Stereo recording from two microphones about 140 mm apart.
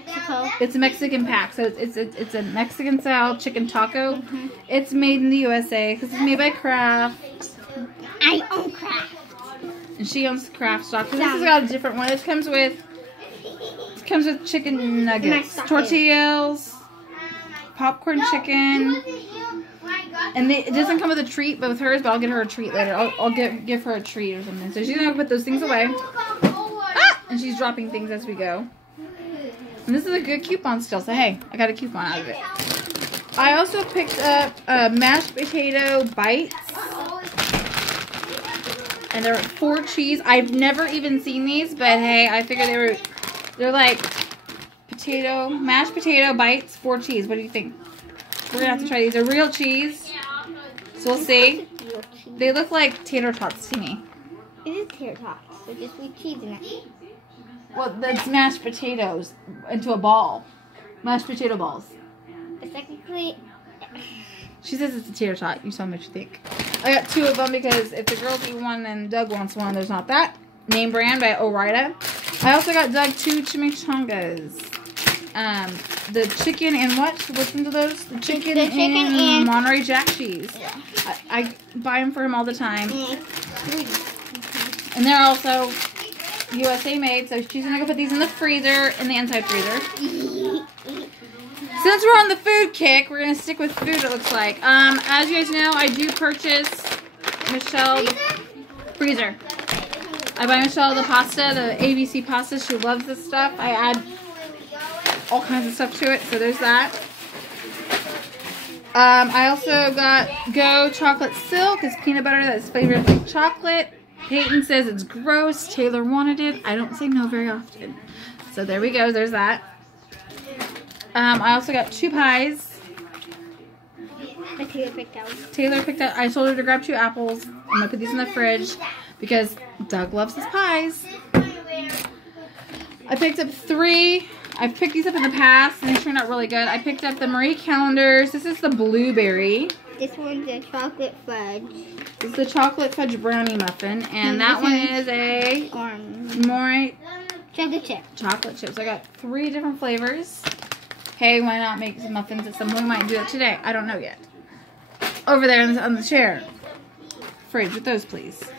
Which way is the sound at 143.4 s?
25° right (ahead or behind).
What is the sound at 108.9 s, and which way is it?
Speech, 5° right (ahead or behind).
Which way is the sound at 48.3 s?
20° right (ahead or behind).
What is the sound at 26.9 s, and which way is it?
Speech, 5° right (ahead or behind).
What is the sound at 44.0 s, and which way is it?
Crumpling, 5° right (ahead or behind).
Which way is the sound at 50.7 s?
20° right (ahead or behind).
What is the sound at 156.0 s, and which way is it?
Speech, 10° right (ahead or behind).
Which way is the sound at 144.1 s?
5° right (ahead or behind).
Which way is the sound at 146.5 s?
10° right (ahead or behind).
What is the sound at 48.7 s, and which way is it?
A woman's voice, 10° right (ahead or behind).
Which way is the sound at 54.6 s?
10° right (ahead or behind).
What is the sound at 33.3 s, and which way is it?
A woman's voice, 10° right (ahead or behind).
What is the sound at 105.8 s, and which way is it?
Speech, 15° right (ahead or behind).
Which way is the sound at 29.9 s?
5° right (ahead or behind).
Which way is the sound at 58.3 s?
10° right (ahead or behind).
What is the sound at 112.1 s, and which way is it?
Speech, 15° right (ahead or behind).